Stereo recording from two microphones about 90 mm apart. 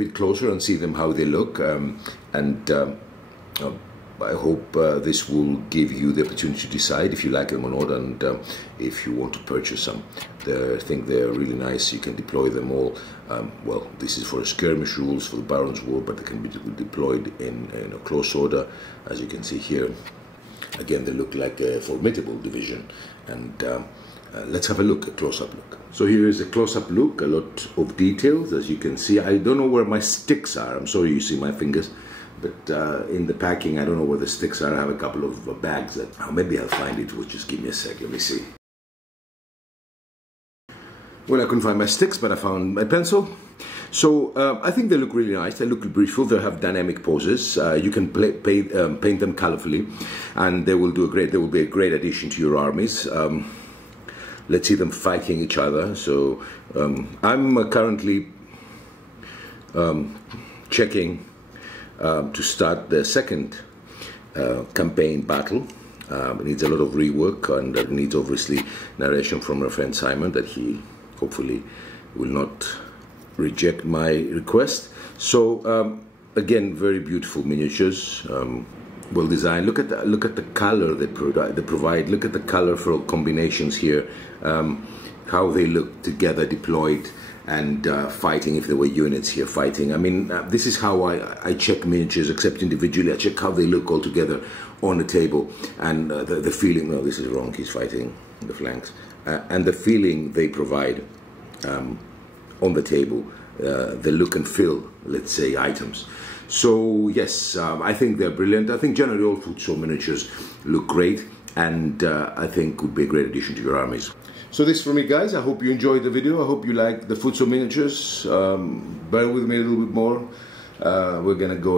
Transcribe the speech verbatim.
closer and see them how they look, um, and um, uh, I hope uh, this will give you the opportunity to decide if you like them or not, and um, if you want to purchase some. They're, I think they're really nice. You can deploy them all. Um, well, this is for skirmish rules for the Baron's War, but they can be deployed in, in a close order, as you can see here. Again, they look like a formidable division, and um, uh, let's have a look, a close-up look. So here is a close-up look, a lot of details, as you can see. I don't know where my sticks are. I'm sorry you see my fingers. But uh, in the packing, I don't know where the sticks are. I have a couple of uh, bags that oh, maybe I'll find it. Well, just give me a sec. Let me see. Well, I couldn't find my sticks, but I found my pencil. So uh, I think they look really nice. They look beautiful. They have dynamic poses. Uh, you can play, paint, um, paint them colorfully, and they will do a great. They will be a great addition to your armies. Um, let's see them fighting each other. So um, I'm uh, currently um, checking. Um, to start the second uh, campaign battle. Um, it needs a lot of rework, and it needs obviously narration from our friend Simon, that he hopefully will not reject my request. So um, again, very beautiful miniatures, um, well designed. Look at the, look at the color they, pro they provide. Look at the colorful combinations here, um, how they look together deployed. And uh, fighting, if there were units here fighting. I mean, uh, this is how I, I check miniatures, except individually. I check how they look all together on the table, and uh, the, the feeling, no, this is wrong, he's fighting the flanks, uh, and the feeling they provide um, on the table, uh, the look and feel, let's say, items. So yes, um, I think they're brilliant. I think generally all Futsal miniatures look great, and uh, I think would be a great addition to your armies. So this is for me, guys. I hope you enjoyed the video. I hope you like the Futsal miniatures. Um, bear with me a little bit more. Uh, we're gonna go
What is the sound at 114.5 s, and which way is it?
Speech, 50° left (ahead or behind).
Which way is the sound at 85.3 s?
25° left (ahead or behind).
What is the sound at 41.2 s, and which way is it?
Speech, 35° left (ahead or behind).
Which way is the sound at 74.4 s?
25° left (ahead or behind).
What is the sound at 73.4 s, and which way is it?
Speech, 40° left (ahead or behind).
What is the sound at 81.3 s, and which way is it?
Speech, 25° left (ahead or behind).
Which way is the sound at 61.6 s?
30° left (ahead or behind).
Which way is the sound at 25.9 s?
25° left (ahead or behind).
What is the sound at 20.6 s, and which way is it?
Speech, 55° left (ahead or behind).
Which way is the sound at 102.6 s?
25° left (ahead or behind).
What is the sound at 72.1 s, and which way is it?
Speech, 30° left (ahead or behind).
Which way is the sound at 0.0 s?
55° left (ahead or behind).